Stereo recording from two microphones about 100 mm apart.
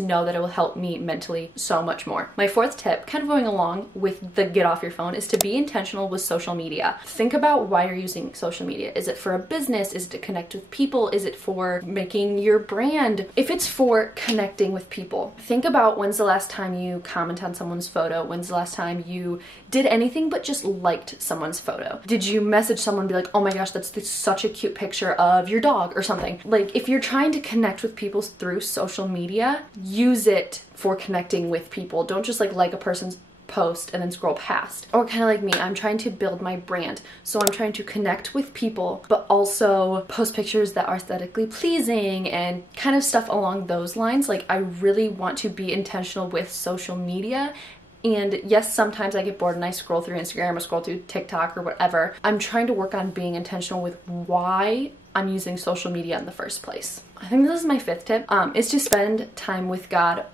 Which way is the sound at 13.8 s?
15° right (ahead or behind).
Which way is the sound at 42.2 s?
Centre (ahead or behind).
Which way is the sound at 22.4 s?
Centre (ahead or behind).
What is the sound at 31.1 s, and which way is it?
Speech, centre (ahead or behind).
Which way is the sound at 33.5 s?
Centre (ahead or behind).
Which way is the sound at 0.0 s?
10° left (ahead or behind).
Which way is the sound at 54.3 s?
Centre (ahead or behind).